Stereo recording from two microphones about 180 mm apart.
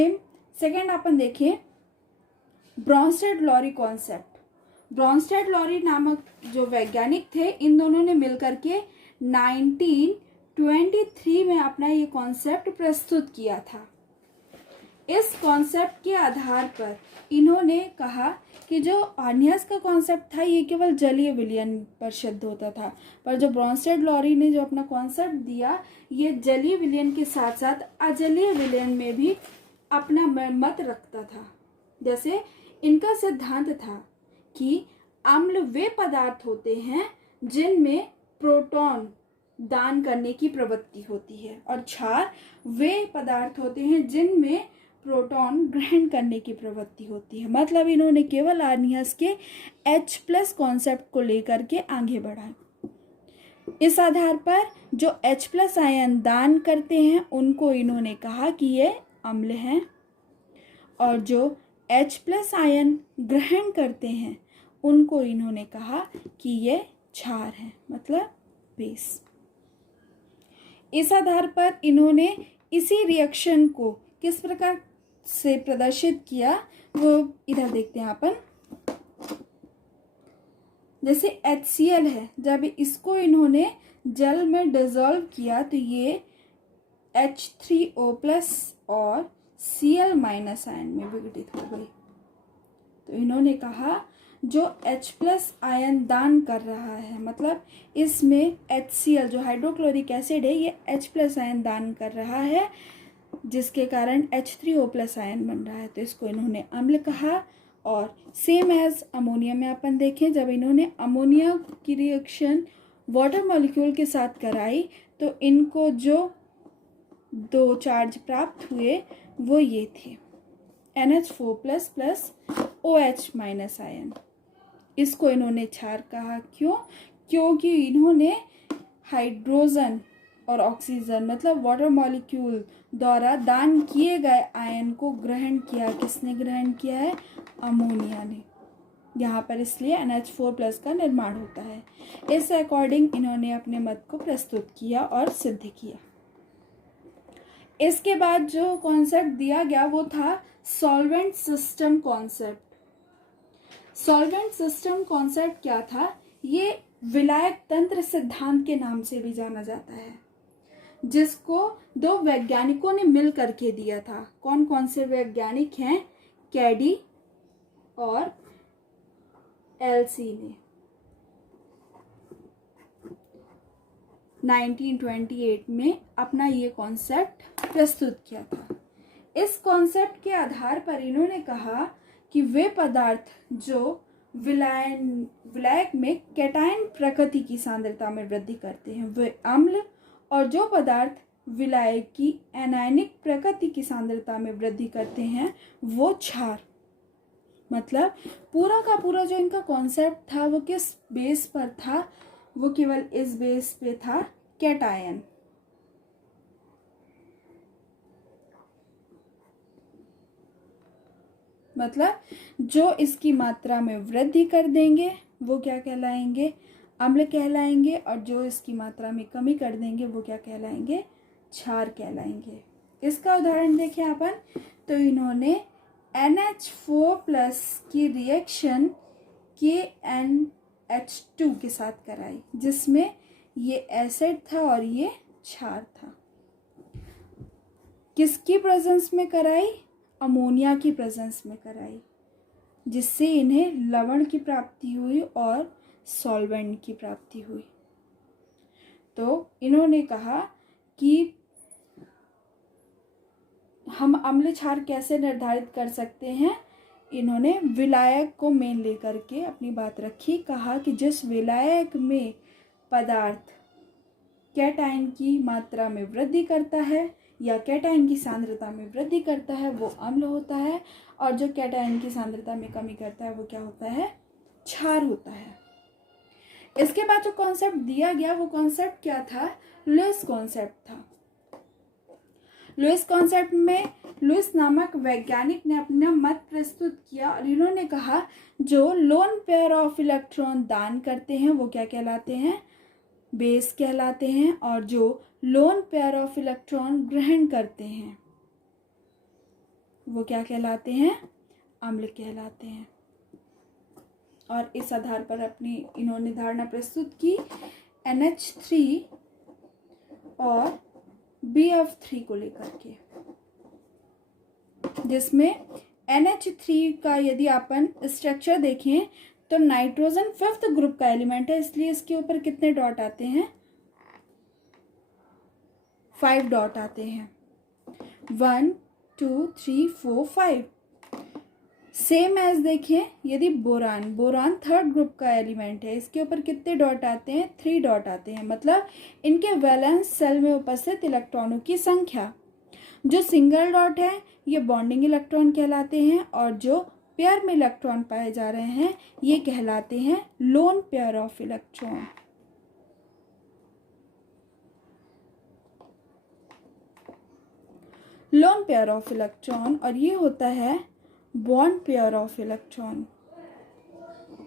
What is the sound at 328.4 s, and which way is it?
A woman's voice, 50° left (ahead or behind).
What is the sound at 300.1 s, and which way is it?
Speech, 45° left (ahead or behind).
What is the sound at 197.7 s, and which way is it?
A woman's voice, 45° left (ahead or behind).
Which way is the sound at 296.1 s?
40° left (ahead or behind).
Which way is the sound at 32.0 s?
55° left (ahead or behind).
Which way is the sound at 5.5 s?
65° left (ahead or behind).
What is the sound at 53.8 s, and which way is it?
A woman's voice, 40° left (ahead or behind).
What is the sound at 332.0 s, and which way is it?
A woman's voice, 50° left (ahead or behind).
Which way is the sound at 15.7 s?
60° left (ahead or behind).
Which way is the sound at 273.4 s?
35° left (ahead or behind).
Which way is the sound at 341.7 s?
40° left (ahead or behind).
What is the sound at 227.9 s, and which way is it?
Speech, 50° left (ahead or behind).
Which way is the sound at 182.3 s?
50° left (ahead or behind).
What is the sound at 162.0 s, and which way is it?
A woman's voice, 70° left (ahead or behind).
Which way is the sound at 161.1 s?
55° left (ahead or behind).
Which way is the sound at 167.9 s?
65° left (ahead or behind).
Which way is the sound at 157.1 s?
35° left (ahead or behind).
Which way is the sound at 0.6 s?
50° left (ahead or behind).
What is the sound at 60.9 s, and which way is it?
A woman's voice, 40° left (ahead or behind).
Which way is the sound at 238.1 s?
45° left (ahead or behind).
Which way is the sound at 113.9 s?
35° left (ahead or behind).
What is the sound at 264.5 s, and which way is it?
A woman's voice, 40° left (ahead or behind).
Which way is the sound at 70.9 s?
45° left (ahead or behind).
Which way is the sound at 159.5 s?
50° left (ahead or behind).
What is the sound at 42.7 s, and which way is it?
A woman's voice, 45° left (ahead or behind).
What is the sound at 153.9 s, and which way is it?
A woman's voice, 60° left (ahead or behind).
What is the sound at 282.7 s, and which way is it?
A woman's voice, 45° left (ahead or behind).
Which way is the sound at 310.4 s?
55° left (ahead or behind).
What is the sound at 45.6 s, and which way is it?
A woman's voice, 50° left (ahead or behind).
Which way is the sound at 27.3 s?
50° left (ahead or behind).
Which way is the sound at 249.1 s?
45° left (ahead or behind).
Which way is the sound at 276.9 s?
45° left (ahead or behind).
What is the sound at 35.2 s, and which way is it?
A woman's voice, 60° left (ahead or behind).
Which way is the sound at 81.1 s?
55° left (ahead or behind).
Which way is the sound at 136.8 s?
40° left (ahead or behind).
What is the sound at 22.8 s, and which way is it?
A woman's voice, 40° left (ahead or behind).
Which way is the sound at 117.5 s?
50° left (ahead or behind).